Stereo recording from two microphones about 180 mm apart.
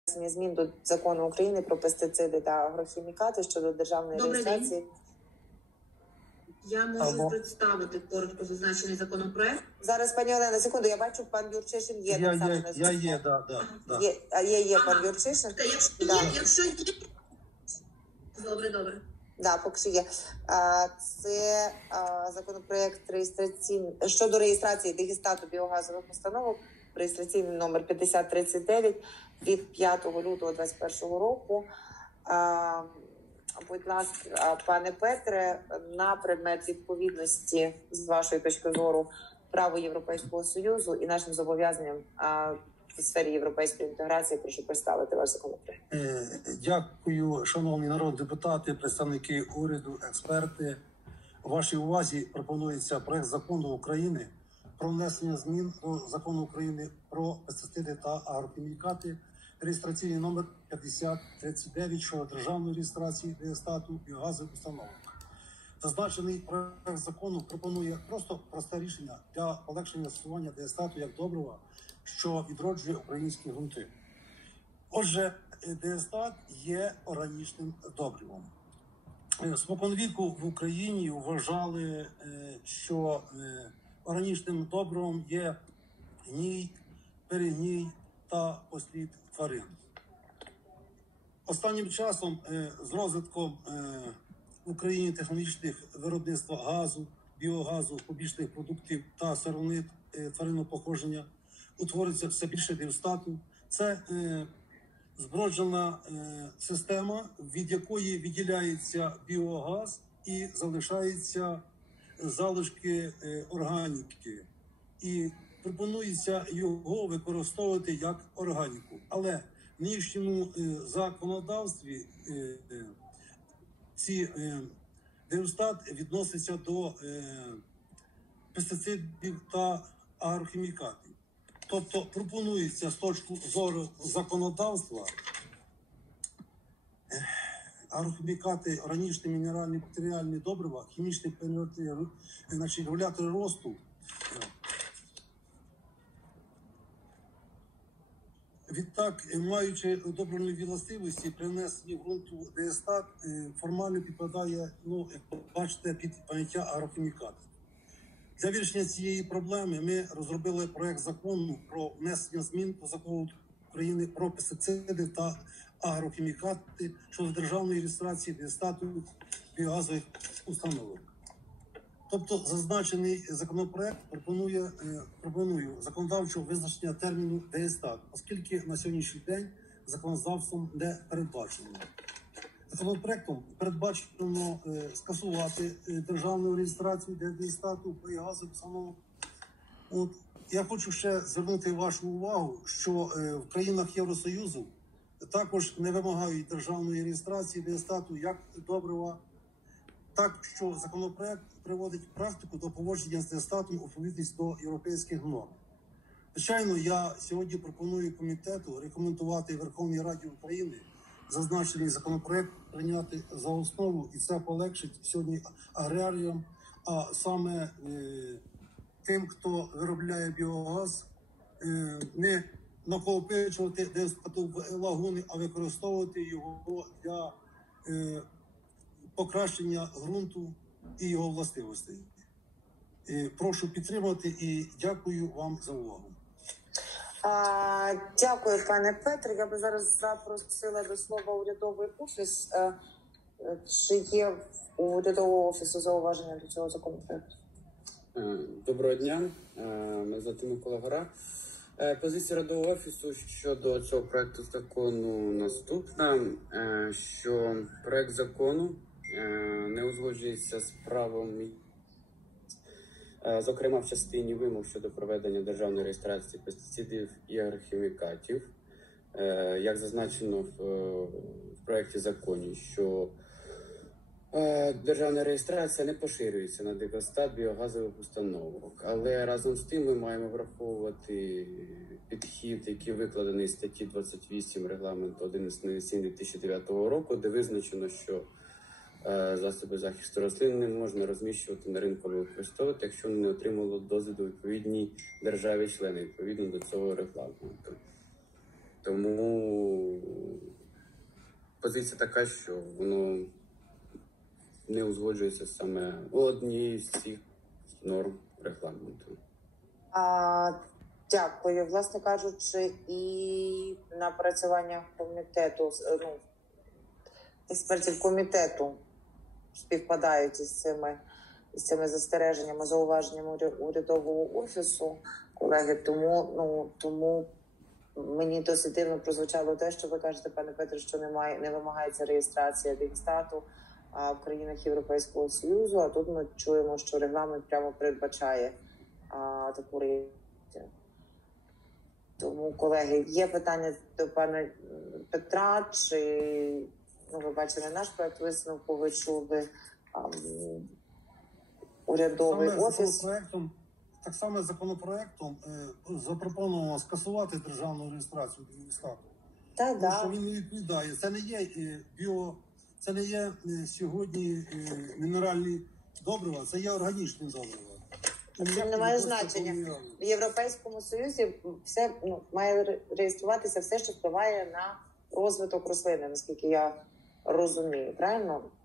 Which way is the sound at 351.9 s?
15° right (ahead or behind).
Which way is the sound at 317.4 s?
40° left (ahead or behind).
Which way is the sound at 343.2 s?
15° right (ahead or behind).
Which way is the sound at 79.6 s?
5° right (ahead or behind).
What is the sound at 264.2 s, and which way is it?
Speech, 15° right (ahead or behind).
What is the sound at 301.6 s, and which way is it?
Speech, 20° right (ahead or behind).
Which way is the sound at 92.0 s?
25° right (ahead or behind).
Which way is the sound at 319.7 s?
15° right (ahead or behind).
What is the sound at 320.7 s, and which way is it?
A woman's voice, 15° right (ahead or behind).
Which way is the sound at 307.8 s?
15° right (ahead or behind).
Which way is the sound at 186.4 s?
20° right (ahead or behind).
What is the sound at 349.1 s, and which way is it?
Speech, 10° right (ahead or behind).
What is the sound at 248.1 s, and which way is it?
A woman's voice, 15° right (ahead or behind).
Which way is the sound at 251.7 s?
15° right (ahead or behind).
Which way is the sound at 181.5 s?
15° right (ahead or behind).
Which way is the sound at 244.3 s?
15° right (ahead or behind).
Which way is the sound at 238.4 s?
20° right (ahead or behind).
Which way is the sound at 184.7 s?
35° right (ahead or behind).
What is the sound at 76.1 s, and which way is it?
Speech, 10° right (ahead or behind).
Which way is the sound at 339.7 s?
5° right (ahead or behind).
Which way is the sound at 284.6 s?
15° right (ahead or behind).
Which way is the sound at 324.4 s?
65° left (ahead or behind).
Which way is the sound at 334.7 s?
20° right (ahead or behind).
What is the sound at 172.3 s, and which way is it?
Cutlery, centre (ahead or behind).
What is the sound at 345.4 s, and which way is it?
Speech, 15° right (ahead or behind).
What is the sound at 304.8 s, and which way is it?
Speech, 15° right (ahead or behind).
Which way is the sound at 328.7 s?
15° right (ahead or behind).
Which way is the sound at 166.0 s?
Centre (ahead or behind).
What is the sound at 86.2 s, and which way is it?
Speech, 10° right (ahead or behind).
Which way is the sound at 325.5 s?
15° right (ahead or behind).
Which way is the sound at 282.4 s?
15° right (ahead or behind).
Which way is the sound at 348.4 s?
25° right (ahead or behind).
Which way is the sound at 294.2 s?
15° right (ahead or behind).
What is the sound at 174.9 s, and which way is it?
A man's voice, 20° right (ahead or behind).